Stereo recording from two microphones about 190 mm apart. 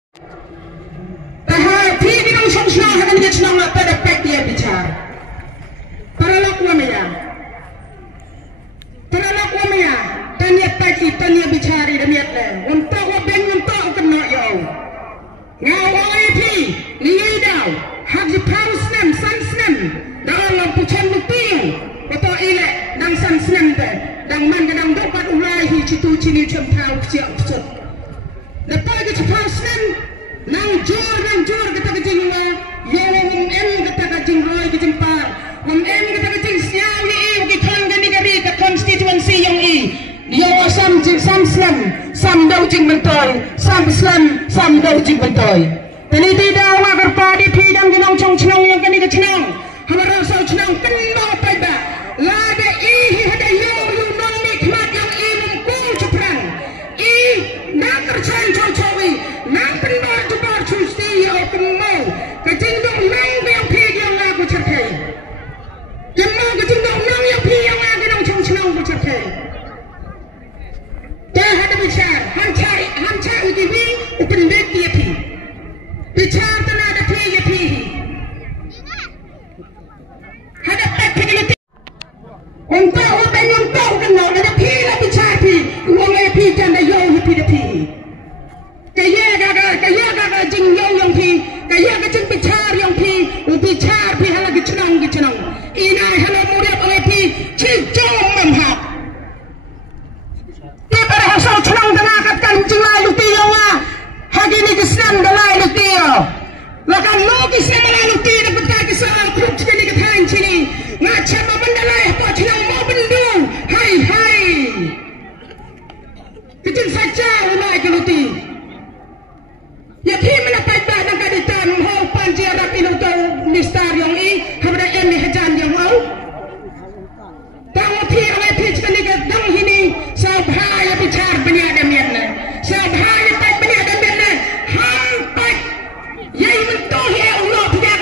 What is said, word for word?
Tahati kita usah-usah akan dia senang nak terdapat dia bicara. Para lakuan ya, para lakuan ya, tanya pagi tanya bicara demiat le. Untuk wabeng untuk kena yo. Ngawai pi, niai dau, haji paus nem, san nem, dalam puchan bukti. Betul ilek, dang san nem te, dang man kadang dapat ulai hi citu cini cempau kecil kecil. Lepas kita paus nem, nang jor nang jor kita kejingwa, yang em kita kejing roy kejempar. Om em kita kecil siang ni, kita kan negeri ke konstituensi yang i, yang sam jing sam Islam, sam dau jing bentoy, sam Islam, sam dau jing bentoy. Tadi tidak agar padi pidang dinang chong chenang yang kan kita chenang, hamara sau chenang kenal pada, lada i hada yang yang non nikmat yang i mungkul ceprang, i nak kerjaan cocowi, nak penbar cepat cuci ya pemau, kecil dong nang yang pidang aku cerkai. Yang mau kecundang nang yang piang lagi nang cong cong bercerita. Dah ada bicara, hancari hancari ujiwi upen bed dia pi. Bicara tanah ada pi dia pi. Ada pek penyeliti. Untuk upen untuk kenal ada pi lah bicara pi. Uang le pi kan dah yau pi dia pi. Kaya gaga kaya gaga jing yau yang pi. Kaya gaga jing bicara yang pi. Bicara pi halah gicenang gicenang. Ina hello murid olepi cijong memhap. Daripada hasil cenang dengarkan jenglah lutio ah. Hari ini kesenang dalai lutio. Lakan logis yang dalai lutio dapat kaki soal grup jadi ketahan sini. Ngacam mendalai apa cenang mau bendu. Hai hai. Kecil saja ulai ke luti. Ya pi mendapat bahan kaditan mau panjir rapi lutau mistar yang i. Habis ini hajan yang mau. Tahu pi oleh pi cakap ni dang ini sabhaya bicara banyak demian le. Sabhaya tak banyak demian le. Hampai yang mentuh ya Allah.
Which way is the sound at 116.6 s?
65° right (ahead or behind).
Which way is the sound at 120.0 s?
50° right (ahead or behind).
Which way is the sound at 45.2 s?
30° left (ahead or behind).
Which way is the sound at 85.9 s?
50° right (ahead or behind).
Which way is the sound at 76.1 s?
60° right (ahead or behind).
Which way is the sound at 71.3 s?
60° right (ahead or behind).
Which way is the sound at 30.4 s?
65° right (ahead or behind).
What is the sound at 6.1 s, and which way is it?
A man's voice, 60° right (ahead or behind).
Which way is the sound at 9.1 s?
65° right (ahead or behind).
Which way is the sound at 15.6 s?
60° right (ahead or behind).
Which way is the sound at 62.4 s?
65° right (ahead or behind).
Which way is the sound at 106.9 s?
10° right (ahead or behind).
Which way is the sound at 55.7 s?
60° right (ahead or behind).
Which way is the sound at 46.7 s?
15° left (ahead or behind).